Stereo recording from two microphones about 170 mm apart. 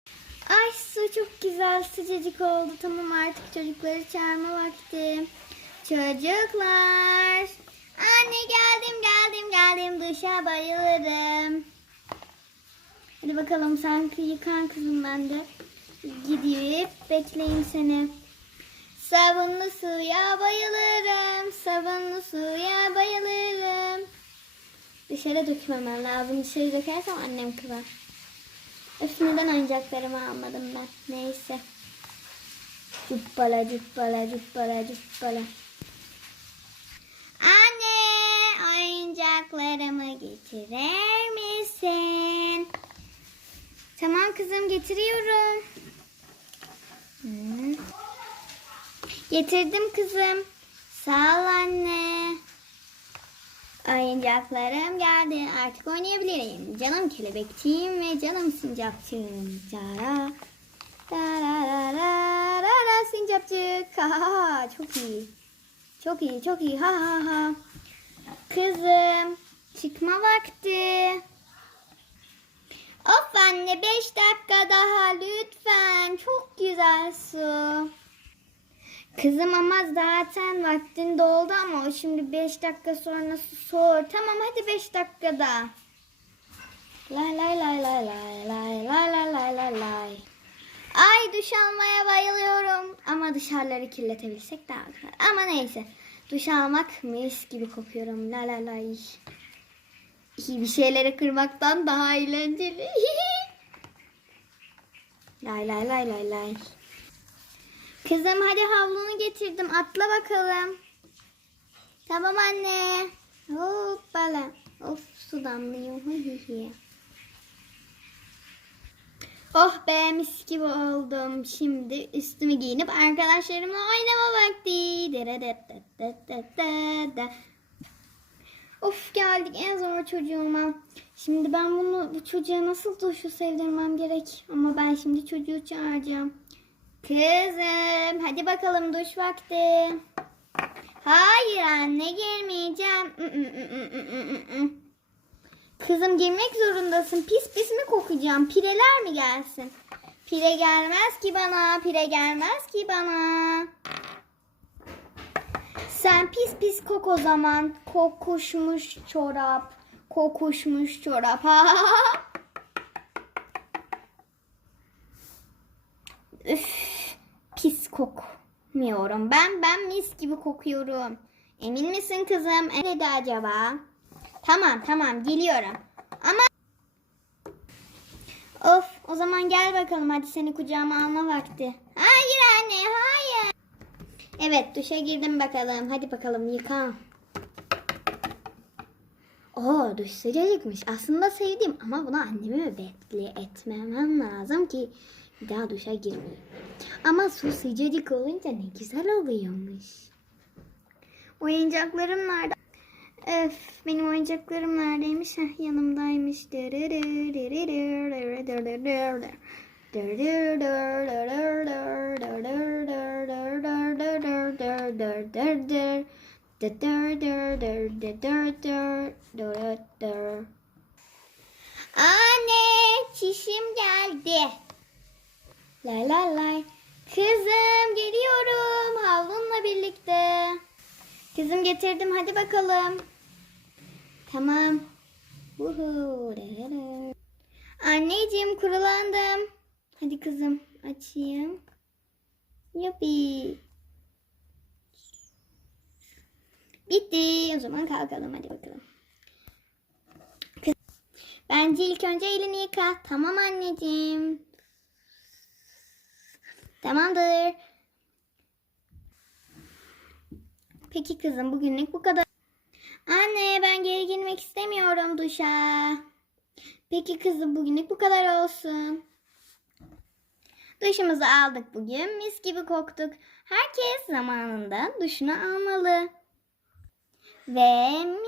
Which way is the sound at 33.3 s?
30° right (ahead or behind).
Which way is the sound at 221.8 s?
35° right (ahead or behind).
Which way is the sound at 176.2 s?
40° right (ahead or behind).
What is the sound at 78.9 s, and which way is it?
Child singing, 45° right (ahead or behind).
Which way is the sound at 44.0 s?
50° right (ahead or behind).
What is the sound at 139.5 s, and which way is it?
A child's voice, 30° right (ahead or behind).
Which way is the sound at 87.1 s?
30° right (ahead or behind).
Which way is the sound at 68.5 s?
30° right (ahead or behind).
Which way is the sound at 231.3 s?
40° right (ahead or behind).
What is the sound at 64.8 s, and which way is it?
Speech, 20° right (ahead or behind).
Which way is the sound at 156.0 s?
40° right (ahead or behind).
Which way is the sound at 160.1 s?
45° right (ahead or behind).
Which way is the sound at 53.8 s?
45° right (ahead or behind).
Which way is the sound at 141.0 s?
45° right (ahead or behind).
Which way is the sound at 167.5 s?
35° right (ahead or behind).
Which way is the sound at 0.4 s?
45° right (ahead or behind).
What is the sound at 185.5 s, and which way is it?
A woman's voice, 30° right (ahead or behind).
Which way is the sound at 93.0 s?
25° right (ahead or behind).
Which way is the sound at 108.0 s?
35° right (ahead or behind).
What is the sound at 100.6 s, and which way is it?
A woman's voice, 20° right (ahead or behind).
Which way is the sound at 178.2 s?
40° right (ahead or behind).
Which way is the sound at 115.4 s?
25° right (ahead or behind).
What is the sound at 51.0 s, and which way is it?
Child singing, 30° right (ahead or behind).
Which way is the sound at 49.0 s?
30° right (ahead or behind).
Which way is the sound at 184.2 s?
20° right (ahead or behind).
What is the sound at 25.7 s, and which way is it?
Speech, 30° right (ahead or behind).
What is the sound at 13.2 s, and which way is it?
Child singing, 35° right (ahead or behind).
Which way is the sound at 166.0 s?
40° right (ahead or behind).